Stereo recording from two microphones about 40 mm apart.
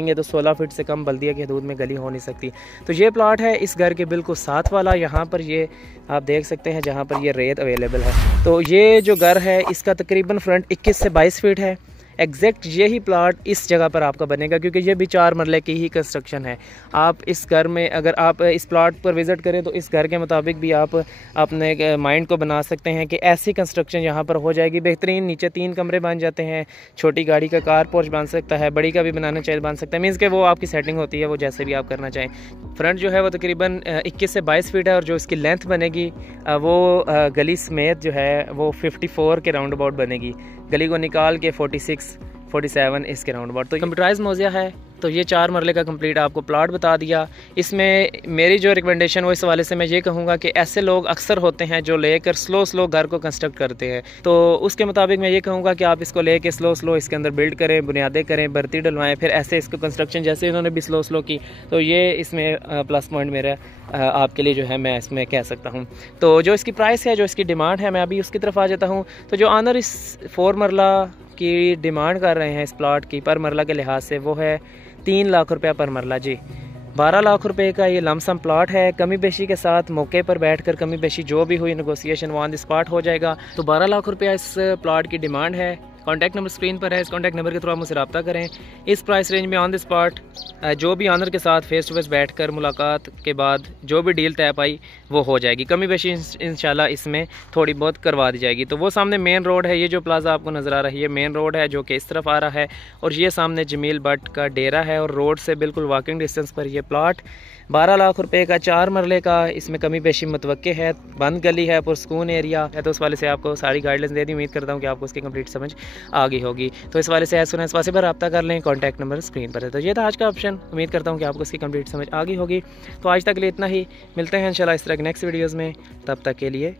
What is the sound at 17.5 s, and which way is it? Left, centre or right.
Speech, left.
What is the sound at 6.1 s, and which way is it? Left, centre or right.
Speech, right.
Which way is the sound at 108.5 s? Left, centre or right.
Left.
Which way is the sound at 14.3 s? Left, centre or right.
Right.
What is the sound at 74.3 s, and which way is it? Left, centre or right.
Speech, right.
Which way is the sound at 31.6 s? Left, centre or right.
Centre.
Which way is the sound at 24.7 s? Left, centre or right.
Right.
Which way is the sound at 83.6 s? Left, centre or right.
Left.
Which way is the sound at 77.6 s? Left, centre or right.
Right.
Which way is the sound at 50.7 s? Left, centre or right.
Centre.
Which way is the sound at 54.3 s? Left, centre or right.
Right.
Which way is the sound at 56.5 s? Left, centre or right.
Right.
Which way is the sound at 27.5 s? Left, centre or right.
Left.